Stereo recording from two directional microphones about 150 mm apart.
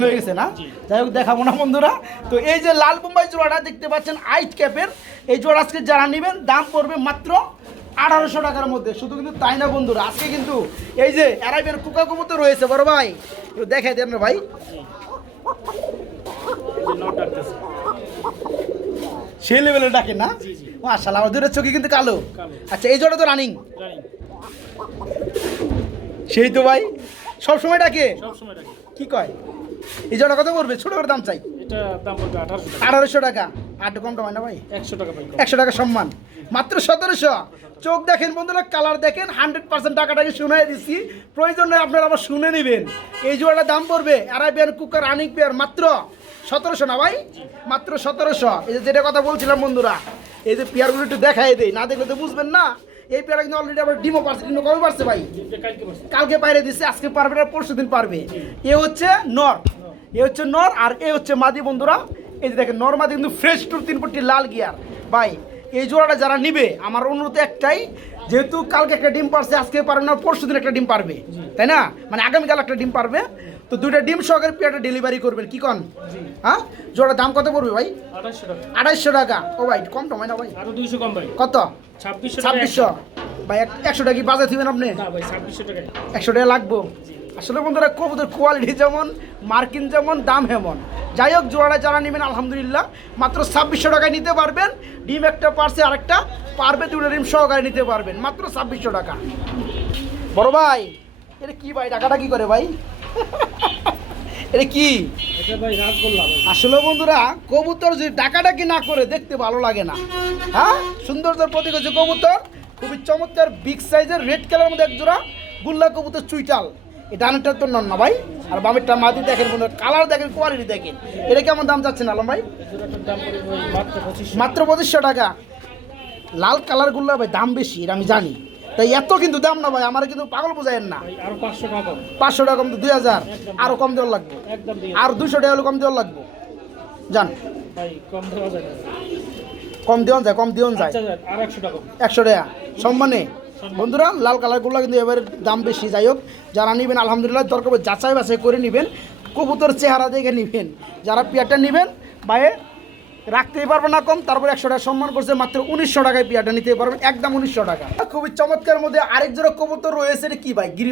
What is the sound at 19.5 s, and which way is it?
A man's voice, 20° left (ahead or behind).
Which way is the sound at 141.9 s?
20° right (ahead or behind).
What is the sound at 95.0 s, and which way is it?
A woman's voice, 10° left (ahead or behind).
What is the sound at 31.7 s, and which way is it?
Speech, 25° right (ahead or behind).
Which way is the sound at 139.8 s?
20° right (ahead or behind).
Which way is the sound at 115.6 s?
10° right (ahead or behind).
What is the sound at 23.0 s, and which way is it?
Speech, 5° left (ahead or behind).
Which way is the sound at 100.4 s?
Centre (ahead or behind).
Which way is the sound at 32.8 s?
15° left (ahead or behind).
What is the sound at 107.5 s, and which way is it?
Speech, 5° left (ahead or behind).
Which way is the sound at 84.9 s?
25° left (ahead or behind).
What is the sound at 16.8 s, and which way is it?
Speech, 10° right (ahead or behind).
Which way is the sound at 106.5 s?
25° right (ahead or behind).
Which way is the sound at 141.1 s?
25° left (ahead or behind).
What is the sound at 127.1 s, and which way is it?
Speech, 15° right (ahead or behind).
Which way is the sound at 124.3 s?
15° right (ahead or behind).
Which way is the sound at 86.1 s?
5° right (ahead or behind).